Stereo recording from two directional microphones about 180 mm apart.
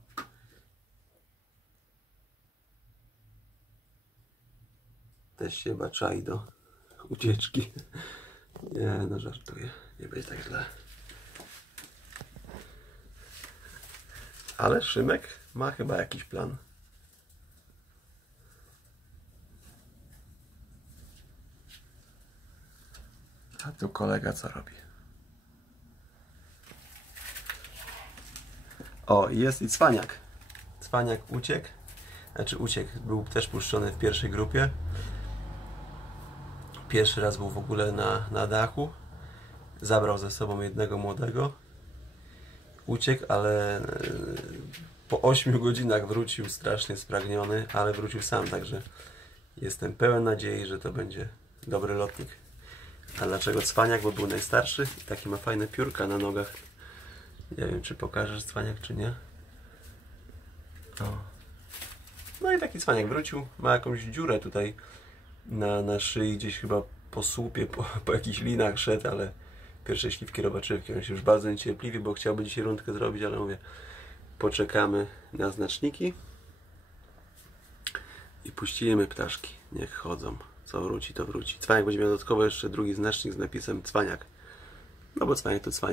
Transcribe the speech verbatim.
Też się chyba czai do ucieczki. Nie, no żartuję. Nie będzie tak źle. Ale Szymek ma chyba jakiś plan. A tu kolega co robi? O, jest i cwaniak. Cwaniak uciekł. Znaczy uciekł, był też puszczony w pierwszej grupie. Pierwszy raz był w ogóle na, na dachu. Zabrał ze sobą jednego młodego. Uciekł, ale po ośmiu godzinach wrócił strasznie spragniony, ale wrócił sam, także jestem pełen nadziei, że to będzie dobry lotnik. A dlaczego cwaniak? Bo był najstarszy i taki ma fajne piórka na nogach. Nie wiem, czy pokażesz cwaniak, czy nie. O. No i taki cwaniak wrócił, ma jakąś dziurę tutaj na, na szyi, gdzieś chyba po słupie, po, po jakichś linach szedł, ale pierwsze śliwki robaczywki. On się już bardzo niecierpliwi, bo chciałby dzisiaj rundkę zrobić, ale mówię, poczekamy na znaczniki i puścimy ptaszki, niech chodzą. Co wróci, to wróci. Cwaniak będzie miał dodatkowo jeszcze drugi znacznik z napisem cwaniak. No bo cwaniak to cwaniak.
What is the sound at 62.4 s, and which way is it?
Speech, 5° left (ahead or behind).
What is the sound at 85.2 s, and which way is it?
Speech, 15° left (ahead or behind).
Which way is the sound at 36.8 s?
10° left (ahead or behind).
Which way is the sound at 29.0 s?
20° left (ahead or behind).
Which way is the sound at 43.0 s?
10° left (ahead or behind).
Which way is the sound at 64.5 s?
10° left (ahead or behind).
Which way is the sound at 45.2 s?
10° left (ahead or behind).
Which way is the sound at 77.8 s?
10° left (ahead or behind).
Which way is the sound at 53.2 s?
10° left (ahead or behind).